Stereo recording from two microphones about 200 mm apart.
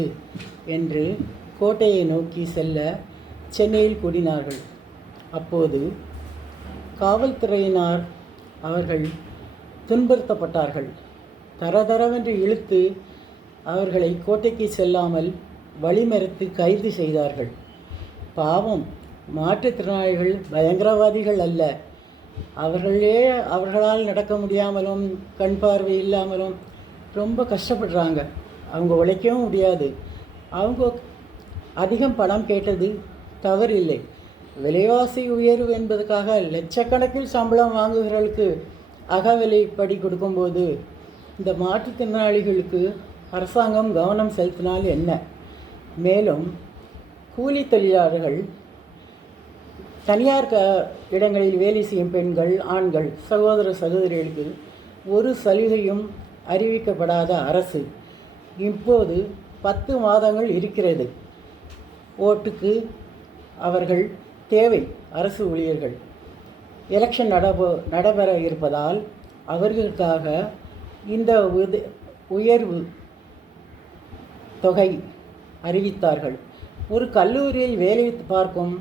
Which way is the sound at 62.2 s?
20° left (ahead or behind).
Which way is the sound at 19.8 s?
20° left (ahead or behind).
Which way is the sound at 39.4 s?
20° left (ahead or behind).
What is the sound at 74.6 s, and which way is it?
Speech, 20° left (ahead or behind).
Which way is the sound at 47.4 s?
20° left (ahead or behind).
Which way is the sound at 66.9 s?
20° left (ahead or behind).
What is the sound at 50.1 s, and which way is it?
Speech, 20° left (ahead or behind).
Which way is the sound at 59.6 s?
20° left (ahead or behind).